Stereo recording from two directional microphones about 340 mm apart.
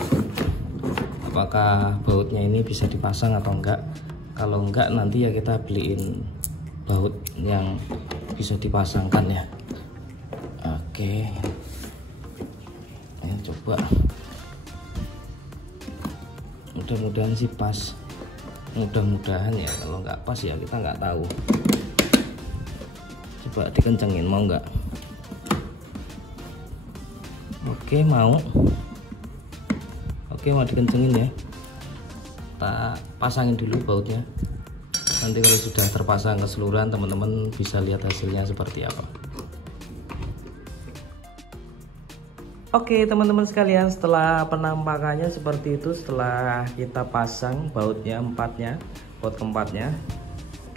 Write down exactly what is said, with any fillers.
apakah bautnya ini bisa dipasang atau enggak. Kalau enggak nanti ya kita beliin baut yang bisa dipasangkan ya. Oke, ayo coba, mudah-mudahan sih pas, mudah-mudahan ya. Kalau nggak pas ya kita nggak tahu. Coba dikencengin, mau nggak? Oke, mau. Oke, mau dikencengin ya. Kita pasangin dulu bautnya. Nanti kalau sudah terpasang keseluruhan, teman-teman bisa lihat hasilnya seperti apa. Oke teman-teman sekalian, setelah penampakannya seperti itu, setelah kita pasang bautnya empatnya, baut keempatnya,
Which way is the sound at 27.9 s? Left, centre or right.
Left.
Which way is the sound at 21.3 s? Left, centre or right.
Centre.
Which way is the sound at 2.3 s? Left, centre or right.
Left.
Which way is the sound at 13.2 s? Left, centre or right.
Centre.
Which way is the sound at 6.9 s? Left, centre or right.
Centre.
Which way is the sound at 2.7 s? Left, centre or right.
Centre.